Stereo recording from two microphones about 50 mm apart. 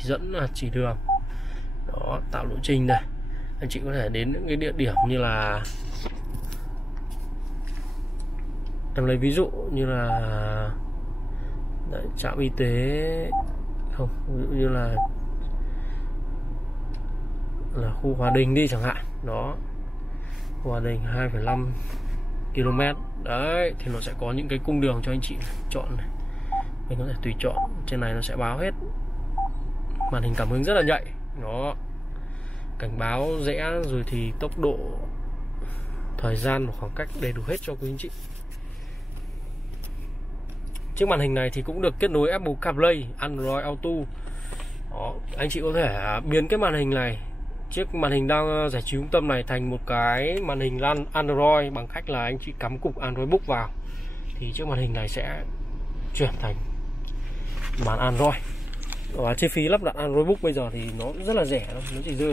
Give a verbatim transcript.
dẫn chỉ đường. Đó, tạo lộ trình đây. Anh chị có thể đến những cái địa điểm như là, em lấy ví dụ như là đấy, trạm y tế, không, ví dụ như là là khu Hòa Đình đi chẳng hạn. Đó, Hòa Đình hai phẩy năm ki lô mét. Đấy, thì nó sẽ có những cái cung đường cho anh chị chọn này. Mình có thể tùy chọn. Trên này nó sẽ báo hết. Màn hình cảm ứng rất là nhạy. Nó cảnh báo rẽ rồi thì tốc độ, thời gian và khoảng cách đầy đủ hết cho quý anh chị. Chiếc màn hình này thì cũng được kết nối Apple CarPlay, Android Auto. Đó, anh chị có thể biến cái màn hình này, chiếc màn hình đang giải trí trung tâm này, thành một cái màn hình Android bằng cách là anh chị cắm cục Android Book vào, thì chiếc màn hình này sẽ chuyển thành bản Android. Và chi phí lắp đặt Android Book bây giờ thì nó rất là rẻ, nó chỉ rơi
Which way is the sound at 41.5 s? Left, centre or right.
Left.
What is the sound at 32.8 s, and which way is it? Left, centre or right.
Speech, left.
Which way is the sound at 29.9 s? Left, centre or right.
Left.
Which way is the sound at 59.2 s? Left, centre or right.
Left.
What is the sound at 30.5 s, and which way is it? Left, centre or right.
Speech, left.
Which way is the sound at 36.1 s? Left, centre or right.
Left.